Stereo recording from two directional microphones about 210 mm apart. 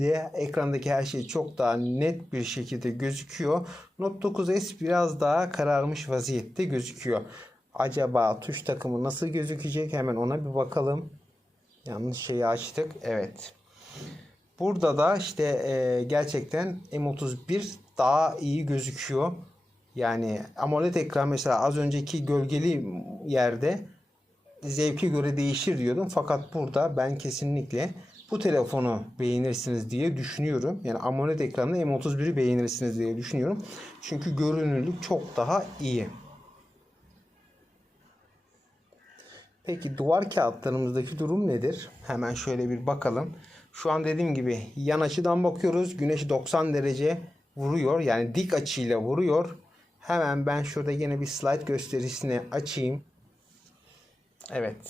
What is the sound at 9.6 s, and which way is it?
Speech, 5° right (ahead or behind).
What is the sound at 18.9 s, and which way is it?
Speech, centre (ahead or behind).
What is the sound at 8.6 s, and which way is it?
Speech, 10° right (ahead or behind).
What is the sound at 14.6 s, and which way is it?
Speech, centre (ahead or behind).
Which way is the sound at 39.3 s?
20° right (ahead or behind).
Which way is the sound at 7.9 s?
20° right (ahead or behind).